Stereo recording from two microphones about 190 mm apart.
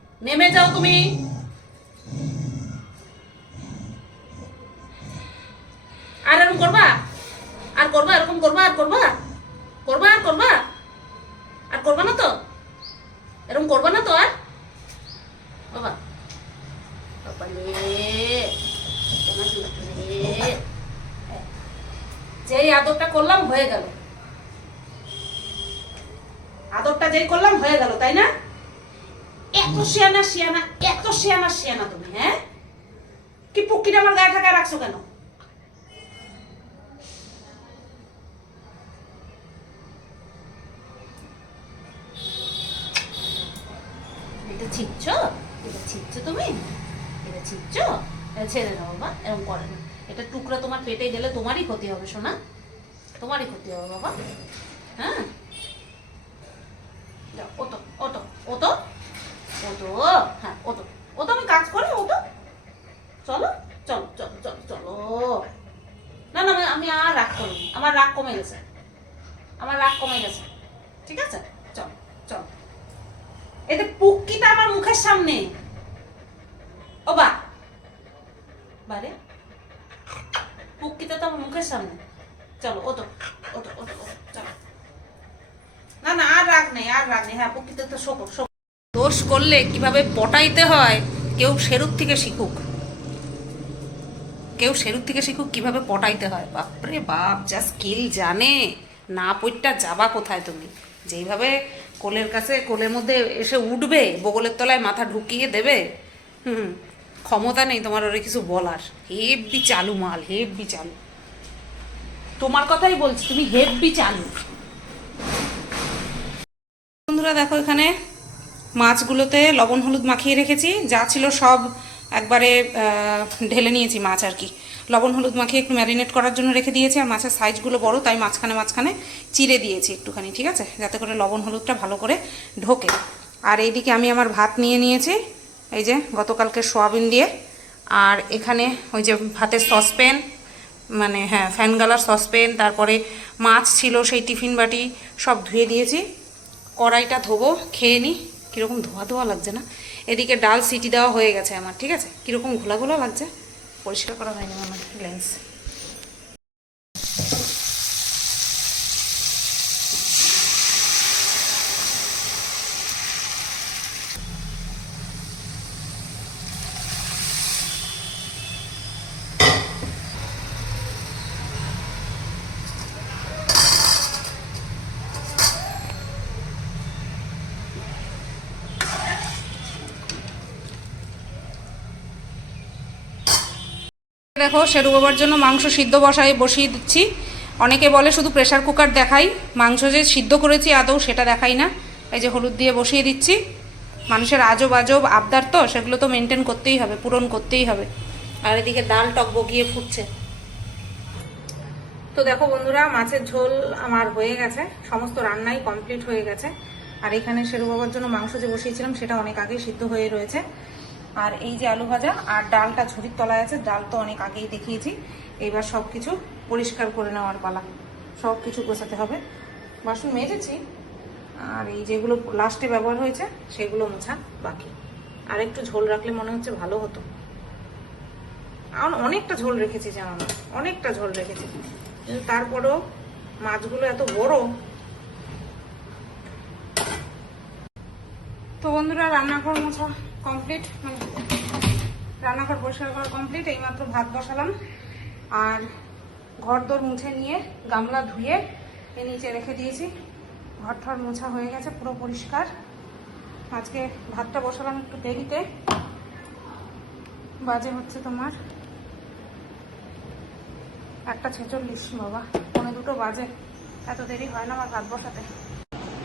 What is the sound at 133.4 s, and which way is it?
A woman's voice, centre (ahead or behind).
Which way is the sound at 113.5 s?
20° left (ahead or behind).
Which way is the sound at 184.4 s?
Centre (ahead or behind).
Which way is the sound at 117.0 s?
Centre (ahead or behind).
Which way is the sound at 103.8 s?
5° left (ahead or behind).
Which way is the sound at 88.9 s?
Centre (ahead or behind).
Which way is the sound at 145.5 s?
10° right (ahead or behind).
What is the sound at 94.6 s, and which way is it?
Speech, centre (ahead or behind).